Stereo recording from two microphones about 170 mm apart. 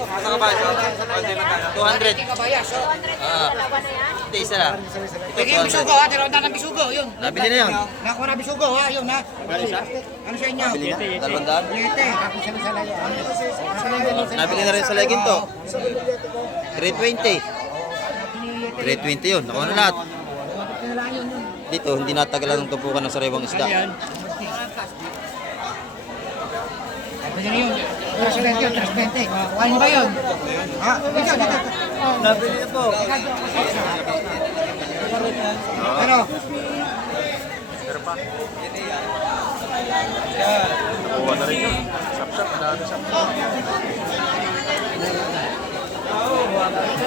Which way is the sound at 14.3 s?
Centre (ahead or behind).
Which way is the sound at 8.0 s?
40° right (ahead or behind).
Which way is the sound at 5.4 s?
45° right (ahead or behind).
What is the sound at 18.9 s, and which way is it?
A man's voice, 5° left (ahead or behind).